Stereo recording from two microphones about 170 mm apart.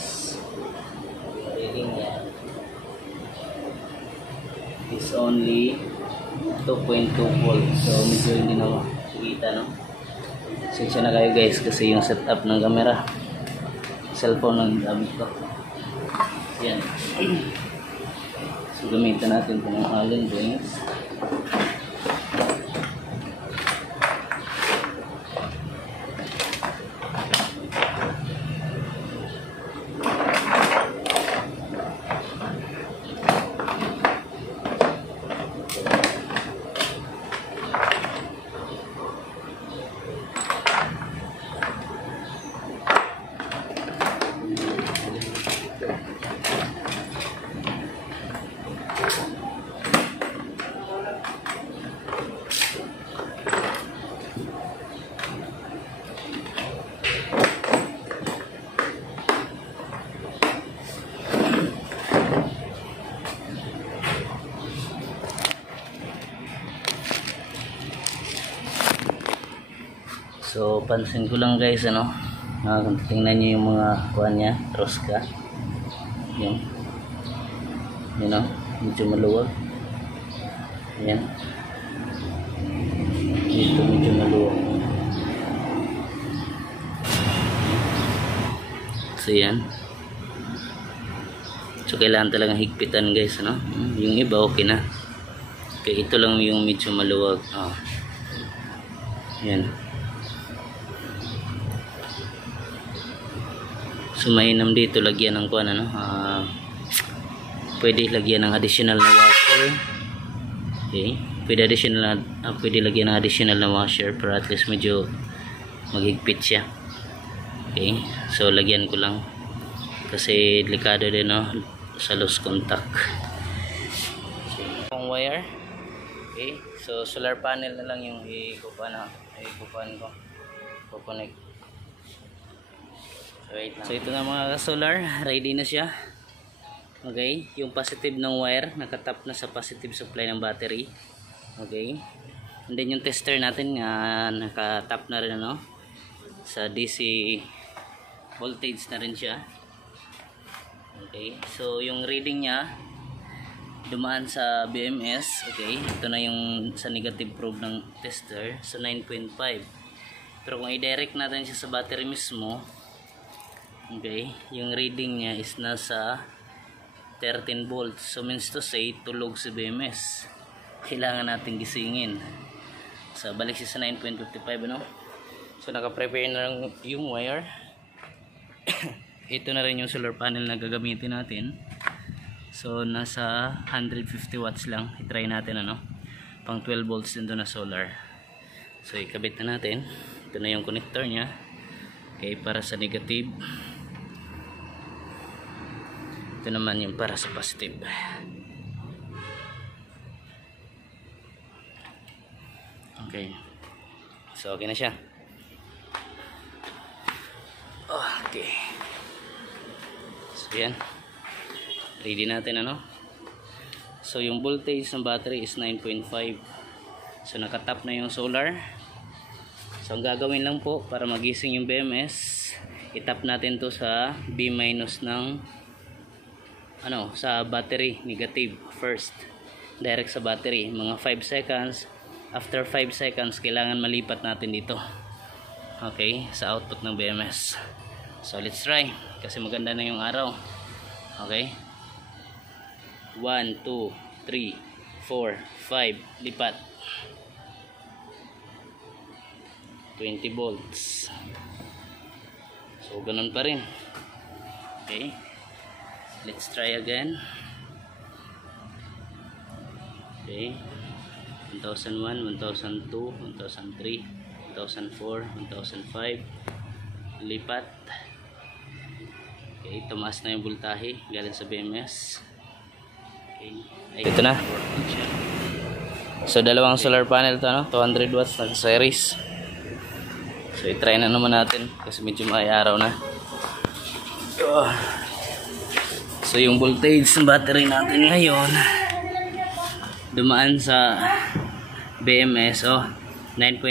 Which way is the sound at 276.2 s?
Centre (ahead or behind).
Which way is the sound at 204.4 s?
5° left (ahead or behind).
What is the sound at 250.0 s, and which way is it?
Speech, 10° right (ahead or behind).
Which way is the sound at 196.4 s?
15° left (ahead or behind).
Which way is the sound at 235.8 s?
5° right (ahead or behind).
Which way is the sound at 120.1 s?
Centre (ahead or behind).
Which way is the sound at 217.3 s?
5° left (ahead or behind).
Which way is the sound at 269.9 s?
5° right (ahead or behind).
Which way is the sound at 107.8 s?
Centre (ahead or behind).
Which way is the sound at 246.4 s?
Centre (ahead or behind).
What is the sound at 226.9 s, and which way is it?
Speech, 5° right (ahead or behind).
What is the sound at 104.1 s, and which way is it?
Speech, centre (ahead or behind).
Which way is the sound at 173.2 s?
Centre (ahead or behind).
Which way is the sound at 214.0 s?
5° right (ahead or behind).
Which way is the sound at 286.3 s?
Centre (ahead or behind).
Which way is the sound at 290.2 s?
20° right (ahead or behind).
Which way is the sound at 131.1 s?
Centre (ahead or behind).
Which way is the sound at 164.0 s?
5° left (ahead or behind).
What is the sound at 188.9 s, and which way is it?
Speech, centre (ahead or behind).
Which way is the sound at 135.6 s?
15° right (ahead or behind).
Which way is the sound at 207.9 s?
20° left (ahead or behind).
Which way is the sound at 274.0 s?
Centre (ahead or behind).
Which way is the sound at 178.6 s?
5° left (ahead or behind).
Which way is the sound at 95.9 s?
Centre (ahead or behind).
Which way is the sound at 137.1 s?
15° right (ahead or behind).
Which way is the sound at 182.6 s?
Centre (ahead or behind).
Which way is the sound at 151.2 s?
Centre (ahead or behind).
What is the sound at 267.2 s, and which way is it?
Speech, 5° left (ahead or behind).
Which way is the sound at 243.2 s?
10° right (ahead or behind).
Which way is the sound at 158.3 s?
5° right (ahead or behind).